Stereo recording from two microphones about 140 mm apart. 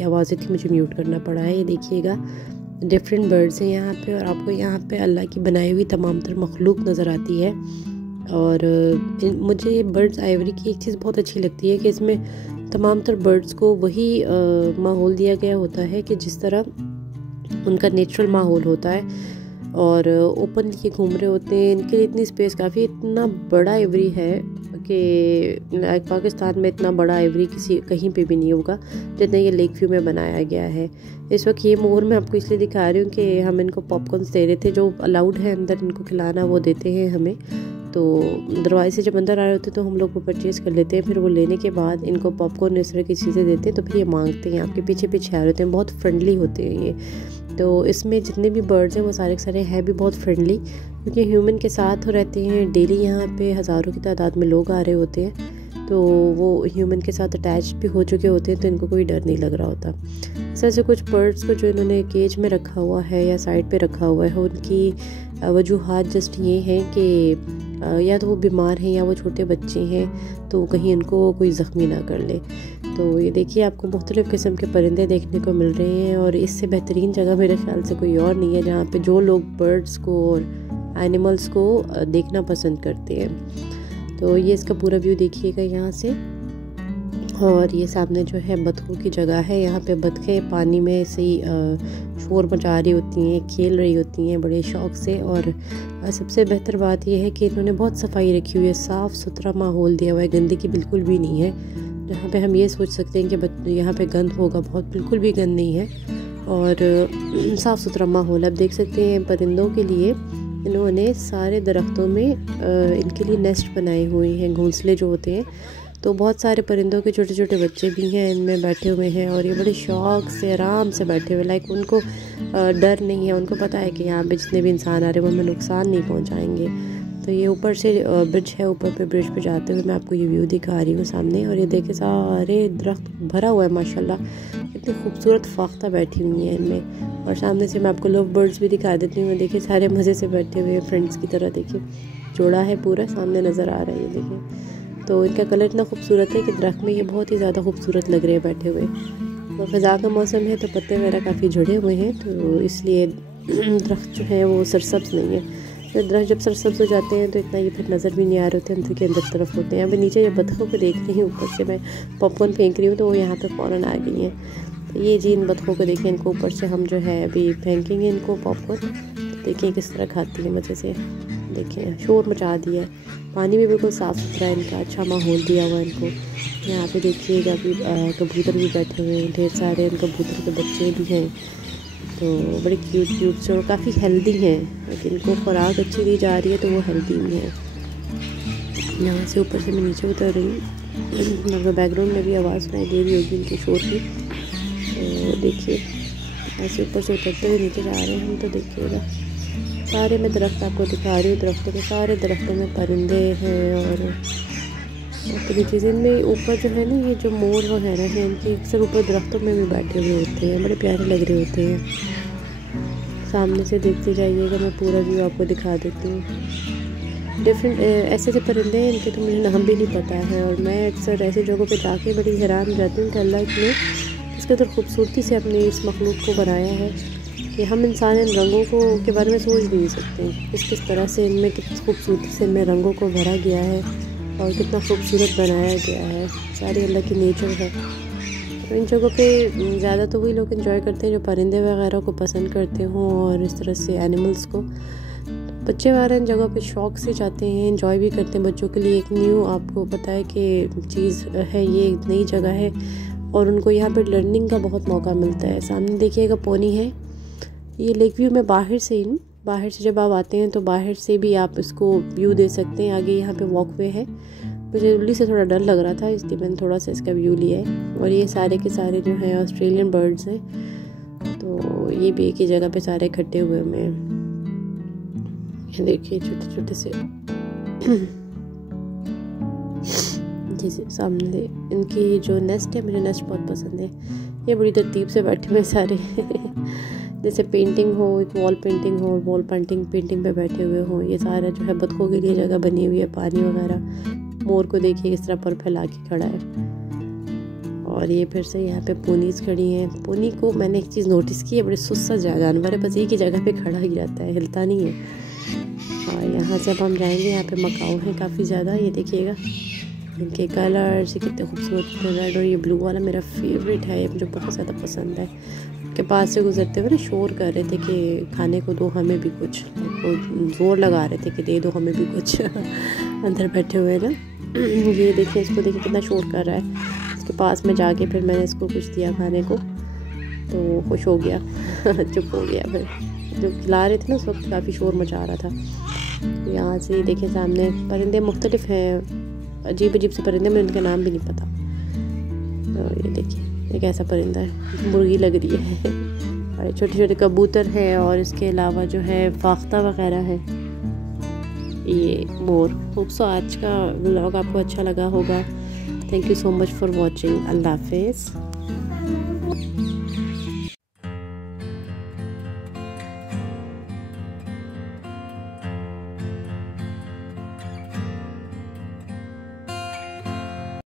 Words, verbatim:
आवाज़ें थी मुझे म्यूट करना पड़ा है। ये देखिएगा डिफरेंट बर्ड्स हैं यहाँ पे और आपको यहाँ पे अल्लाह की बनाई हुई तमाम तर मखलूक नज़र आती है। और मुझे ये बर्ड्स आइवरी की एक चीज़ बहुत अच्छी लगती है कि इसमें तमाम तर बर्ड्स को वही माहौल दिया गया होता है कि जिस तरह उनका नेचुरल माहौल होता है और ओपन ये घूम रहे होते हैं। इनके लिए इतनी स्पेस काफ़ी, इतना बड़ा आइवरी है कि लाइक पाकिस्तान में इतना बड़ा आइवरी किसी कहीं पे भी नहीं होगा जितना ये लेक व्यू में बनाया गया है। इस वक्त ये मोर मैं आपको इसलिए दिखा रही हूँ कि हम इनको पॉपकॉर्न्स दे रहे थे, जो अलाउड है अंदर इनको खिलाना वो देते हैं हमें। तो दरवाजे से जब अंदर आ रहे होते तो हम लोग वो परचेज़ कर लेते हैं, फिर वो लेने के बाद इनको पॉपकॉर्न इस तरह की चीज़ें देते हैं तो फिर ये मांगते हैं, आपके पीछे पीछे आ रहे होते हैं, बहुत फ्रेंडली होते हैं ये। तो इसमें जितने भी बर्ड्स हैं वो सारे के सारे हैं भी बहुत फ्रेंडली, क्योंकि ह्यूमन के साथ रहते हैं। डेली यहाँ पे हज़ारों की तादाद में लोग आ रहे होते हैं तो वो ह्यूमन के साथ अटैच भी हो चुके होते हैं, तो इनको कोई डर नहीं लग रहा होता। इस तरह से कुछ बर्ड्स को जो इन्होंने केज में रखा हुआ है या साइड पे रखा हुआ है, उनकी वजूहात जस्ट ये हैं कि या तो वो बीमार हैं या वो छोटे बच्चे हैं तो कहीं उनको कोई ज़ख्मी ना कर ले। तो ये देखिए आपको मुख्तलिफ़ किस्म के परिंदे देखने को मिल रहे हैं और इससे बेहतरीन जगह मेरे ख्याल से कोई और नहीं है जहाँ पे जो लोग बर्ड्स को और एनिमल्स को देखना पसंद करते हैं। तो ये इसका पूरा व्यू देखिएगा यहाँ से। और ये सामने जो है बतखों की जगह है, यहाँ पे बतखें पानी में ऐसे ही शोर मचा रही होती हैं, खेल रही होती हैं बड़े शौक़ से। और सबसे बेहतर बात यह है कि इन्होंने बहुत सफाई रखी हुई है, साफ़ सुथरा माहौल दिया हुआ है, गंदगी बिल्कुल भी नहीं है। जहाँ पे हम ये सोच सकते हैं कि यहाँ पे गंद होगा, बहुत बिल्कुल भी गंद नहीं है और साफ़ सुथरा माहौल। आप देख सकते हैं परिंदों के लिए इन्होंने सारे दरख्तों में इनके लिए नेस्ट बनाए हुए हैं, घोंसले जो होते हैं। तो बहुत सारे परिंदों के छोटे छोटे बच्चे भी हैं इनमें बैठे हुए हैं और ये बड़े शौक़ से आराम से बैठे हुए, लाइक उनको डर नहीं है, उनको पता है कि यहाँ पे जितने भी इंसान आ रहे हैं वो हमें नुकसान नहीं पहुँचाएंगे। तो ये ऊपर से ब्रिज है, ऊपर पे ब्रिज पे जाते हुए मैं आपको ये व्यू दिखा रही हूँ सामने। और ये देखे सारे दरख्त भरा हुआ है माशाल्लाह, इतनी खूबसूरत फाख्ता बैठी हुई हैं इनमें। और सामने से मैं आपको लव बर्ड्स भी दिखा देती हूँ, देखिए सारे मज़े से बैठे हुए हैं फ्रेंड्स की तरह। देखिए जोड़ा है पूरा सामने नज़र आ रहा है, ये देखिए। तो इनका कलर इतना खूबसूरत है कि दरख्त में ये बहुत ही ज़्यादा खूबसूरत लग रहे हैं बैठे हुए। तो ख़ज़ा का मौसम है तो पत्ते वगैरह काफ़ी झड़े हुए हैं, तो इसलिए दरख्त जो है वो सरसब्ज़ नहीं है। तो दरख्त जब सरसब्ज़ हो जाते हैं तो इतना ये फिर नज़र भी नहीं आ रहे होते, अंदर के अंदर तरफ होते हैं। अभी नीचे जब बतखों को देख रही हूँ, ऊपर से मैं पॉपकॉर्न फेंक रही हूँ तो वो यहाँ पर फ़ौरन आ गई हैं। तो ये जी इन बतखों को देखें, इनको ऊपर से हम जो है अभी फेंकेंगे इनको पॉपकॉर्न, देखिए किस तरह खाती हैं मज़े से। देखें शोर मचा दिया है, पानी में बिल्कुल साफ़ सुथरा इनका अच्छा माहौल दिया हुआ है इनको। यहाँ पे देखिएगा अभी कबूतर भी बैठे हुए हैं, ढेर सारे कबूतर के बच्चे भी हैं, तो बड़े क्यूट क्यूट से और काफ़ी हेल्दी हैं। इनको खुराक अच्छी दी जा रही है तो वो हेल्दी भी हैं। यहाँ से ऊपर से मैं नीचे उतर रही हूँ, मतलब बैकग्राउंड में भी आवाज़ सुनाई दे रही होगी इनके शोर की। तो देखिए ऐसे ऊपर से उतरते हुए नीचे जा रहे हैं हम, तो देखिएगा सारे में दरख्त आपको दिखा रही हूँ, दरख्तों के सारे दरख्तों में परिंदे हैं और तो नीचे इनमें ऊपर जो है ना ये जो मोर वगैरह हैं इनके अक्सर ऊपर दरख्तों में भी बैठे हुए होते हैं, बड़े प्यारे लग रहे होते हैं। सामने से देखते जाइएगा, मैं पूरा व्यू आपको दिखा देती हूँ। डिफरेंट ऐसे ऐसे परिंदे हैं इनके तो मुझे नाम भी नहीं पता है, और मैं अक्सर ऐसी जगहों पे जाके बड़ी हैरान हो जाती हूँ कि अल्लाह ने इसके अंदर खूबसूरती से अपने इस मखलूक को बनाया है कि हम इंसान इन रंगों को के बारे में सोच भी नहीं सकते। इस किस तरह से इनमें कितनी खूबसूरती से इनमें रंगों को भरा गया है और कितना खूबसूरत बनाया गया है। सारी अल्लाह की नेचर है। तो इन जगहों पे ज़्यादा तो वही लोग एंजॉय करते हैं जो परिंदे वगैरह को पसंद करते हों और इस तरह से एनिमल्स को। बच्चे वगैरह इन जगहों पे शौक़ से जाते हैं, एंजॉय भी करते हैं। बच्चों के लिए एक न्यू आपको पता है कि चीज़ है, ये एक नई जगह है और उनको यहाँ पर लर्निंग का बहुत मौका मिलता है। सामने देखिएगा पोनी है, ये लेक व्यू में बाहर से ही बाहर से जब आप आते हैं तो बाहर से भी आप इसको व्यू दे सकते हैं। आगे यहाँ पे वॉकवे है, मुझे उल्ली से थोड़ा डर लग रहा था इसलिए मैंने थोड़ा सा इसका व्यू लिया है। और ये सारे के सारे जो हैं ऑस्ट्रेलियन बर्ड्स हैं, तो ये भी एक ही जगह पे सारे इकट्ठे हुए हुए हैं। ये देखिए छोटे छोटे से जैसे सामने इनकी जो नेस्ट है, मुझे नेस्ट बहुत पसंद है। ये बड़ी तरतीब से बैठे हुए सारे जैसे पेंटिंग हो, एक वॉल पेंटिंग हो, वॉल पेंटिंग पेंटिंग पे बैठे हुए हों। ये सारा जो है बतखों के लिए जगह बनी हुई है, पानी वगैरह। मोर को देखिए किस तरह पर फैला के खड़ा है। और ये फिर से यहाँ पे पोनीज खड़ी हैं। पोनी को मैंने एक चीज़ नोटिस की है, बड़े सुस्त जानवर है, बस एक ही जगह पे खड़ा ही रहता है, हिलता नहीं है। और यहाँ से अब हम जाएंगे, यहाँ पे मकाऊ हैं काफ़ी ज़्यादा। ये देखिएगा इनके कलर्स कितने खूबसूरत, रेड और ये ब्लू वाला मेरा फेवरेट है, ये मुझे बहुत ज़्यादा पसंद है। के पास से गुजरते हुए ना शोर कर रहे थे कि खाने को दो हमें भी कुछ, वो जोर लगा रहे थे कि दे दो हमें भी कुछ अंदर बैठे हुए ना। ये देखिए इसको देखिए कितना शोर कर रहा है। इसके पास में जाके फिर मैंने इसको कुछ दिया खाने को तो खुश हो गया चुप हो गया। फिर जो खिला रहे थे ना उस वक्त काफ़ी शोर मचा रहा था। तो यहाँ से देखिए सामने परिंदे मुख्तलिफ हैं, अजीब अजीब से परिंदे, मुझे उनका नाम भी नहीं पता। तो ये देखिए एक ऐसा परिंदा है, मुर्गी लग रही है। और छोटे छोटे कबूतर हैं और इसके अलावा जो है फाख्ता वगैरह है। ये मोर। होप सो आज का व्लॉग आपको अच्छा लगा होगा। Thank you so much for watching. अल्लाह हाफिज़।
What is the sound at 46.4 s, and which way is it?
A woman's voice, 55° right (ahead or behind).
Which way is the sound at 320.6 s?
50° right (ahead or behind).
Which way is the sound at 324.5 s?
25° right (ahead or behind).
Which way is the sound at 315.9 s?
50° right (ahead or behind).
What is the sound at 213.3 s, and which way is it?
Speech, 45° right (ahead or behind).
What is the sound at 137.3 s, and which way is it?
Speech, 50° right (ahead or behind).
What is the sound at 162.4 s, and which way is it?
Speech, 40° right (ahead or behind).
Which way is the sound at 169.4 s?
40° right (ahead or behind).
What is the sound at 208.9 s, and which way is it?
Speech, 40° right (ahead or behind).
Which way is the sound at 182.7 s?
40° right (ahead or behind).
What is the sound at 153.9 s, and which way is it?
Speech, 45° right (ahead or behind).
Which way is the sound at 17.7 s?
65° right (ahead or behind).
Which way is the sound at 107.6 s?
60° right (ahead or behind).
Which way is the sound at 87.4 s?
50° right (ahead or behind).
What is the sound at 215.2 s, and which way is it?
Speech, 45° right (ahead or behind).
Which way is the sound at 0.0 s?
65° right (ahead or behind).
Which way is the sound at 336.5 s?
45° right (ahead or behind).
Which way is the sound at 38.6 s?
55° right (ahead or behind).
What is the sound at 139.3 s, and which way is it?
Speech, 50° right (ahead or behind).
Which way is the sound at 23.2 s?
60° right (ahead or behind).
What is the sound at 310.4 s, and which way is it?
Speech, 45° right (ahead or behind).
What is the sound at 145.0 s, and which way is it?
Speech, 50° right (ahead or behind).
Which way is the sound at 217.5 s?
45° right (ahead or behind).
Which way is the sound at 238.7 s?
45° right (ahead or behind).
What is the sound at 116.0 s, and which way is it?
Speech, 60° right (ahead or behind).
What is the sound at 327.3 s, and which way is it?
Speech, 45° right (ahead or behind).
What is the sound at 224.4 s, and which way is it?
Speech, 45° right (ahead or behind).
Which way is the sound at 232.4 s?
40° right (ahead or behind).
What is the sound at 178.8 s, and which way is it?
Speech, 40° right (ahead or behind).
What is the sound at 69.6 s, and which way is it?
Speech, 60° right (ahead or behind).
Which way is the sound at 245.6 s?
45° right (ahead or behind).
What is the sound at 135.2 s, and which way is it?
Speech, 45° right (ahead or behind).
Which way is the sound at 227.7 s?
50° right (ahead or behind).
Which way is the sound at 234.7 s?
50° right (ahead or behind).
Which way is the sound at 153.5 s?
30° right (ahead or behind).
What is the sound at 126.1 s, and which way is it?
Speech, 50° right (ahead or behind).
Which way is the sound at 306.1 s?
45° right (ahead or behind).